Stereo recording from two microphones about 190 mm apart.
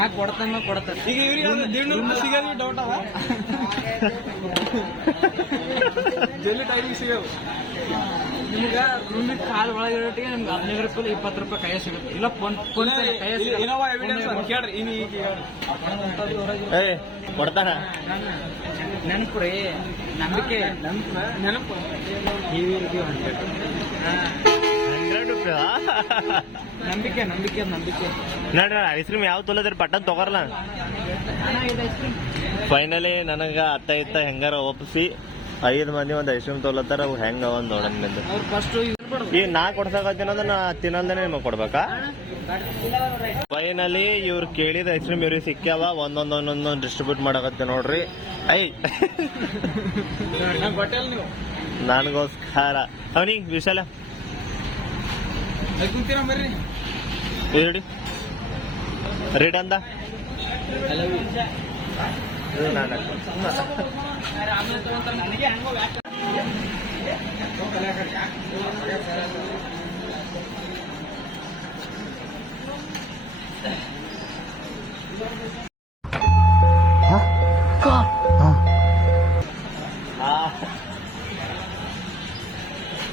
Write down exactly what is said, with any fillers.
ಕೊಡ್ತಾನ ಕೊಡ್ತಾರ ಈಗ ಇವ್ರಿಗೆ ಸಿಗೋದು ಡೌಟ್ ಅದ ಜಲ್ದಿ ಟೈಮಿಗೆ ಸಿಗವು ನಿಮ್ಗ ರೂಮಿಗೆ ಕಾಲ್ ಒಳಗಿರೋಟಿಗೆ ನಮ್ಗೆ ಹದಿನೈದು ರೂಪಾಯಿ ಇಪ್ಪತ್ತು ರೂಪಾಯಿ ಕೈಯ ಸಿಗುತ್ತೆ ಇಲ್ಲ ಫೋನ್ ಫೋನ್ ಏನೋ ಎವಿಡೆನ್ಸ್ ಕೇಳ್ರಿ ಇನ್ನು ಈಗ ಕೊಡ್ತಾನ ನೆನಪು ರೀ ನಂಬಿಕೆ ನೆನಪು ನೆನಪು ಹಂಡ್ರೆಡ್ ರೂಪಾಯಿ ನಂಬಿಕೆ ನಂಬಿಕೆ ನಂಬಿಕೆ ನೋಡ್ರ ಐಸ್ ಕ್ರೀಮ್ ಯಾವ ತೊಲದ್ರಿ ಪಟ್ಟನ್ ತಗೋರಲ್ಲ ಫೈನಲಿ ನನಗ ಅತ್ತ ಇತ್ತ ಹೆಂಗಾರ ಒಪ್ಪಿಸಿ ಐದು ಮಂದಿ ಒಂದ್ ಐಸ್ ಕ್ರೀಮ್ ತೊಲತ್ತಾರ ಅವು ಹೆಂಗ ಒಂದ್ ನೋಡಂದ್ ಈಗ ನಾ ಕೊಡ್ಸಕತ್ತೀನಂದ್ರ ನಾ ತಿನ್ನಲ್ದೇನೆ ನಿಮಗ್ ಕೊಡ್ಬೇಕಾ ಫೈನಲಿ ಇವ್ರು ಕೇಳಿದ ಐಸ್ ಕ್ರೀಮ್ ಇವ್ರಿಗೆ ಸಿಕ್ಕ್ಯಾವ ಒಂದೊಂದ್ ಒಂದೊಂದೊಂದ್ ಡಿಸ್ಟ್ರಿಬ್ಯೂಟ್ ಮಾಡಕತ್ತೆ ನೋಡ್ರಿ ಐ ನನಗೋಸ್ಕರ ಅವನಿಗೆ ವಿಶಾಲ ರೆಡಿ ರೆಡಿ ಅಂದ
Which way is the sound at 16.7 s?
25° left (ahead or behind).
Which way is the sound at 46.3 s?
25° left (ahead or behind).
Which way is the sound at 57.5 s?
30° left (ahead or behind).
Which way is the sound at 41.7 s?
Centre (ahead or behind).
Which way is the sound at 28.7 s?
55° left (ahead or behind).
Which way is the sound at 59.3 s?
30° left (ahead or behind).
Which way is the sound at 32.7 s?
35° left (ahead or behind).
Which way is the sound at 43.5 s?
30° left (ahead or behind).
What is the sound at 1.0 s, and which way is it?
Speech, 45° right (ahead or behind).